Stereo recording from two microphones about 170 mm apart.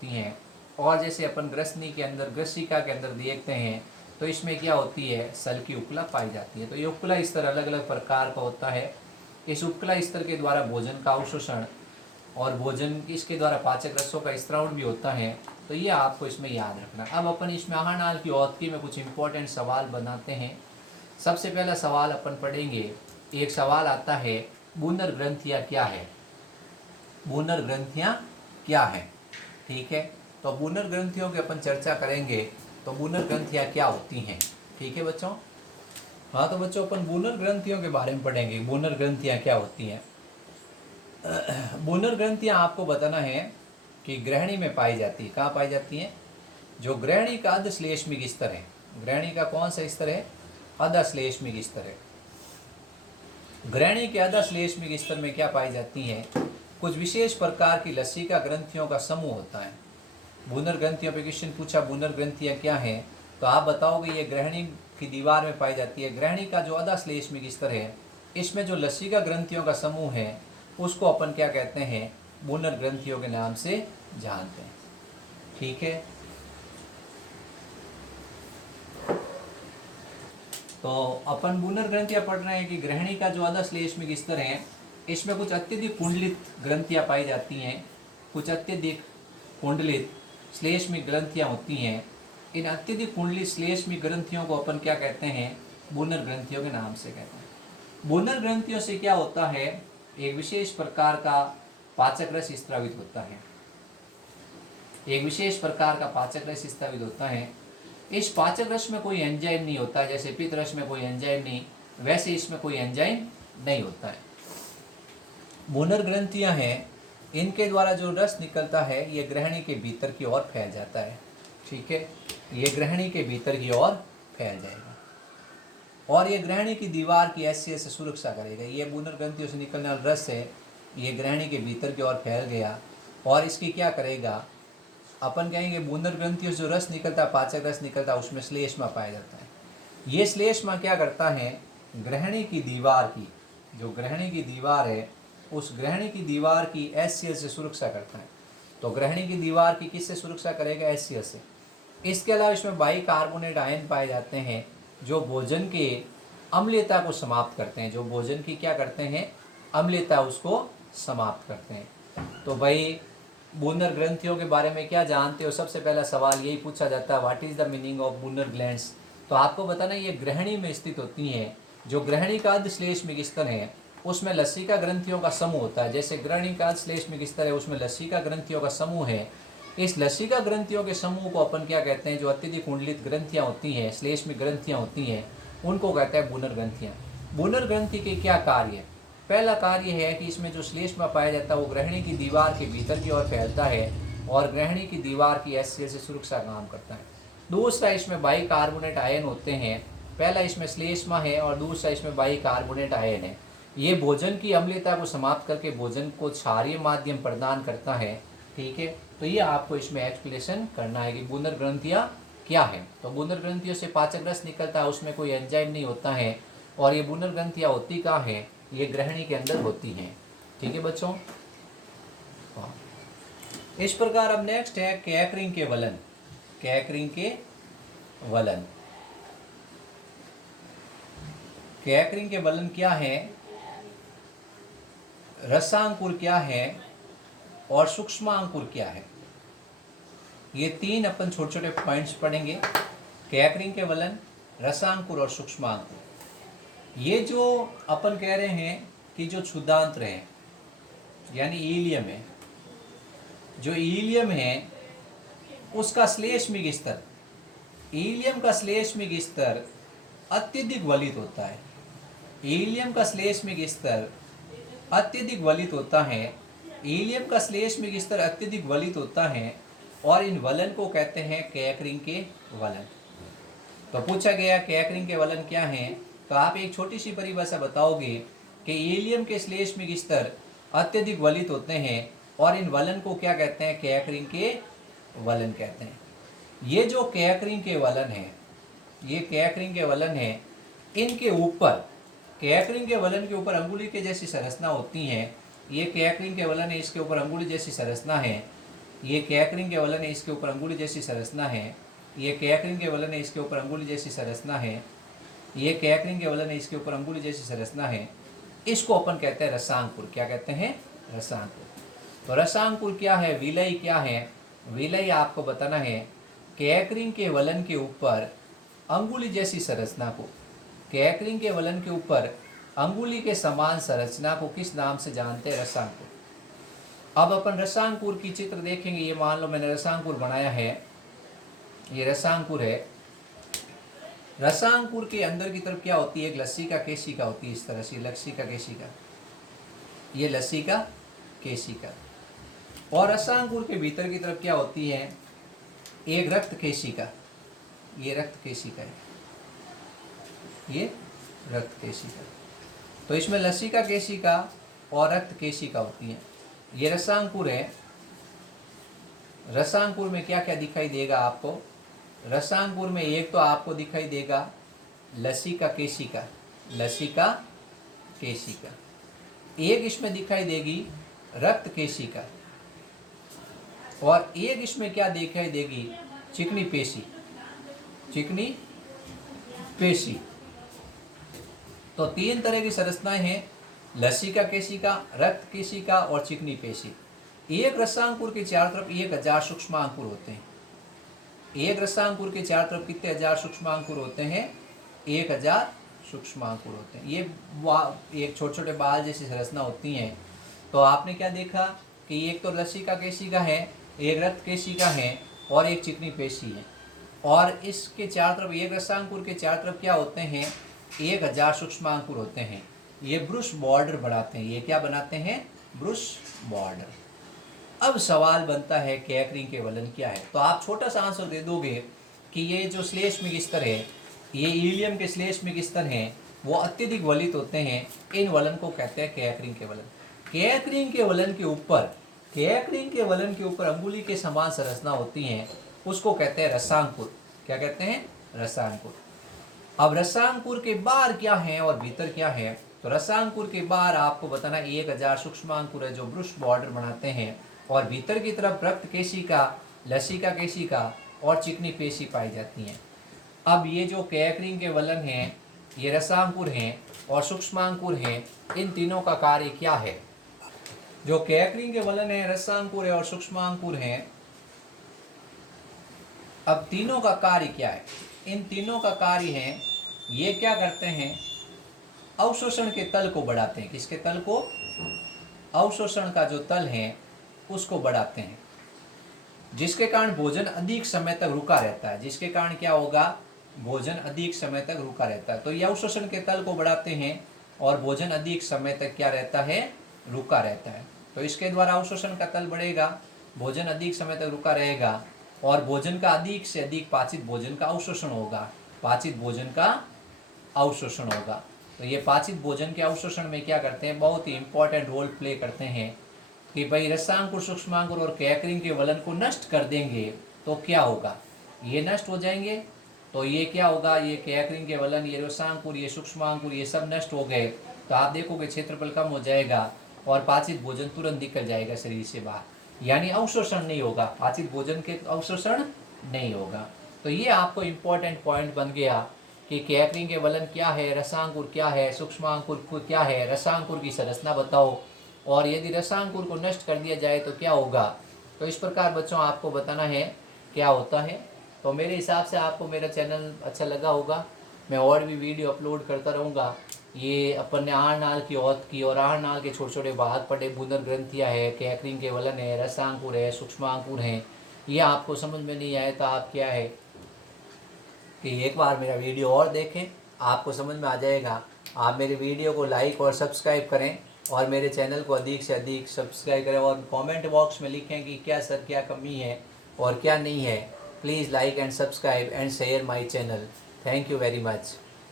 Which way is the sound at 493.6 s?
45° left (ahead or behind).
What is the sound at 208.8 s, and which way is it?
Speech, 10° left (ahead or behind).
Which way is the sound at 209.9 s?
20° left (ahead or behind).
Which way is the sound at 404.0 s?
40° left (ahead or behind).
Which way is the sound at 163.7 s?
35° left (ahead or behind).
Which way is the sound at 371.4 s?
30° left (ahead or behind).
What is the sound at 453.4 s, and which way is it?
Speech, 45° left (ahead or behind).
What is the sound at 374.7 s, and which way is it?
Speech, 30° left (ahead or behind).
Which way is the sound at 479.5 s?
30° left (ahead or behind).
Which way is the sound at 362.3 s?
30° left (ahead or behind).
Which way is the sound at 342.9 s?
30° left (ahead or behind).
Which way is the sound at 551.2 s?
30° left (ahead or behind).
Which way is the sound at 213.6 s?
30° left (ahead or behind).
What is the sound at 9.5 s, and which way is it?
Speech, 25° left (ahead or behind).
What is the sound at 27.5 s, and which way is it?
Speech, 20° left (ahead or behind).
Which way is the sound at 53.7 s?
35° left (ahead or behind).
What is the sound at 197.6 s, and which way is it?
Speech, 30° left (ahead or behind).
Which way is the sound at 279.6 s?
40° left (ahead or behind).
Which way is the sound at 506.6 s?
40° left (ahead or behind).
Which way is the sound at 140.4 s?
25° left (ahead or behind).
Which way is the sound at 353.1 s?
30° left (ahead or behind).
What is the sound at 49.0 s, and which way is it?
Speech, 30° left (ahead or behind).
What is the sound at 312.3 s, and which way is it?
Speech, 35° left (ahead or behind).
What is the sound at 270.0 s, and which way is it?
Speech, 40° left (ahead or behind).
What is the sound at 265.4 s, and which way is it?
Speech, 40° left (ahead or behind).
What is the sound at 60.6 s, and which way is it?
Speech, 30° left (ahead or behind).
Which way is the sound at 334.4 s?
30° left (ahead or behind).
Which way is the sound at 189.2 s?
20° left (ahead or behind).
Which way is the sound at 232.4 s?
40° left (ahead or behind).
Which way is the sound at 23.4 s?
25° left (ahead or behind).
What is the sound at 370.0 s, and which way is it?
Speech, 30° left (ahead or behind).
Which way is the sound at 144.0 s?
25° left (ahead or behind).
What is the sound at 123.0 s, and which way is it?
A man's voice, 25° left (ahead or behind).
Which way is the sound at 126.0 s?
25° left (ahead or behind).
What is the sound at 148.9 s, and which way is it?
Speech, 25° left (ahead or behind).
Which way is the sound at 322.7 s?
25° left (ahead or behind).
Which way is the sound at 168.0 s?
35° left (ahead or behind).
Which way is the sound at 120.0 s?
25° left (ahead or behind).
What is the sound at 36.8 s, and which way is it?
Speech, 40° left (ahead or behind).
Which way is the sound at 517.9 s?
40° left (ahead or behind).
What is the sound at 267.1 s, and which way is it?
Speech, 40° left (ahead or behind).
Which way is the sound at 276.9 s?
40° left (ahead or behind).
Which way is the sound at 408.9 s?
40° left (ahead or behind).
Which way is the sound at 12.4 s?
25° left (ahead or behind).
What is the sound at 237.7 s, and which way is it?
Speech, 40° left (ahead or behind).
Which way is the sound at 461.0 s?
35° left (ahead or behind).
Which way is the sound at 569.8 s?
25° left (ahead or behind).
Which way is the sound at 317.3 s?
30° left (ahead or behind).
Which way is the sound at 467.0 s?
40° left (ahead or behind).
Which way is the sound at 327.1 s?
35° left (ahead or behind).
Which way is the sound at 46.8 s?
35° left (ahead or behind).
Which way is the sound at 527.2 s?
35° left (ahead or behind).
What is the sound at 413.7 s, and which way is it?
Speech, 45° left (ahead or behind).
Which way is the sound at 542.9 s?
40° left (ahead or behind).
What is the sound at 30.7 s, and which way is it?
Speech, 20° left (ahead or behind).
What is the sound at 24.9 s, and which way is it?
Speech, 20° left (ahead or behind).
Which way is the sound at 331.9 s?
35° left (ahead or behind).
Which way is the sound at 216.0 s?
30° left (ahead or behind).